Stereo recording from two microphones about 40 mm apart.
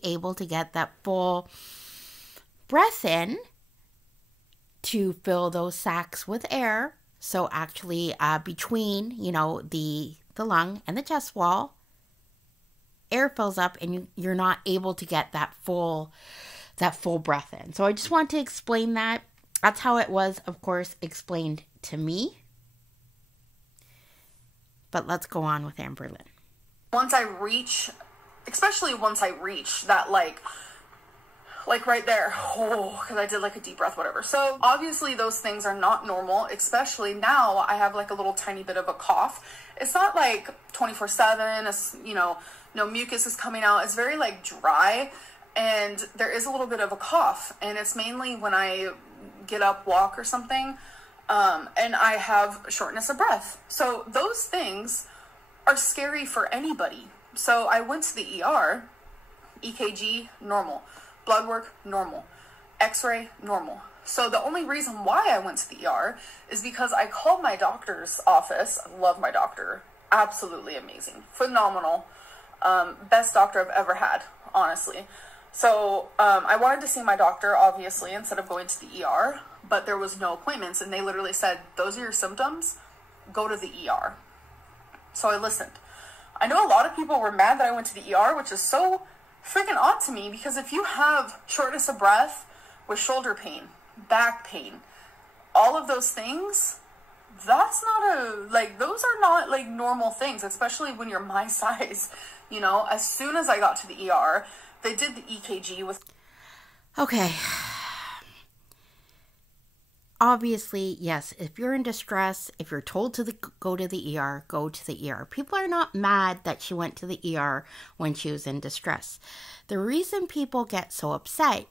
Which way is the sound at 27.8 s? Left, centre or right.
Right.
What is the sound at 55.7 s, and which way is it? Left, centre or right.
A woman's voice, centre.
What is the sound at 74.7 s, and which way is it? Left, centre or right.
Speech, right.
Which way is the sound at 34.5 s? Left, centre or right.
Right.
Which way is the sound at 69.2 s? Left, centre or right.
Right.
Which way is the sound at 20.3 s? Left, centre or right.
Centre.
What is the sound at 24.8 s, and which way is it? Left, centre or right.
Speech, centre.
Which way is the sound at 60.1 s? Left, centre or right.
Right.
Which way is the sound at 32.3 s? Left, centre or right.
Right.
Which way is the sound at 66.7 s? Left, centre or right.
Right.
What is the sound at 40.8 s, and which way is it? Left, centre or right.
A woman's voice, centre.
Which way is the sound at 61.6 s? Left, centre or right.
Centre.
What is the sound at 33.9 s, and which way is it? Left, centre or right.
Speech, right.